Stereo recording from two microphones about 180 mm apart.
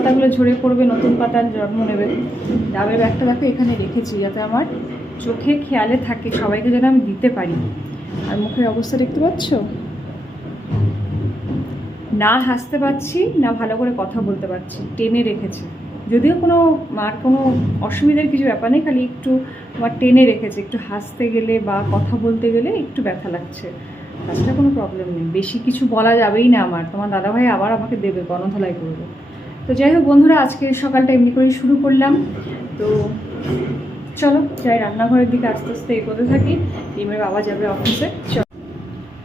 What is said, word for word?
পাতাগুলো ঝরে পড়বে, নতুন পাতার জন্ম নেবে। ডাবের ব্যাগটা দেখো এখানে রেখেছি যাতে আমার চোখে খেয়ালে থাকে, সবাইকে যেন আমি দিতে পারি। আর মুখের অবস্থা দেখতে পাচ্ছ, না হাসতে পারছি না ভালো করে কথা বলতে পারছি, টেনে রেখেছে। যদিও কোনো আর কোনো অসুবিধার কিছু ব্যাপার নেই, খালি একটু আমার টেনে রেখেছে, একটু হাসতে গেলে বা কথা বলতে গেলে একটু ব্যথা লাগছে, তাছাড়া কোনো প্রবলেম নেই। বেশি কিছু বলা যাবেই না আমার, তোমার দাদাভাই আবার আমাকে দেবে, গণধলাই করবে। তো যাই হোক বন্ধুরা, আজকে সকালটা এমনি করেই শুরু করলাম। তো চলো যাই রান্নাঘরের দিকে আস্তে আস্তে এগোতে থাকি। ডিমের বাবা যাবে অফিসে। চলো।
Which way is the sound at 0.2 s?
10° left (ahead or behind).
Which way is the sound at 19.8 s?
10° left (ahead or behind).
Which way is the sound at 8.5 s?
20° left (ahead or behind).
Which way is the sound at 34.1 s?
15° left (ahead or behind).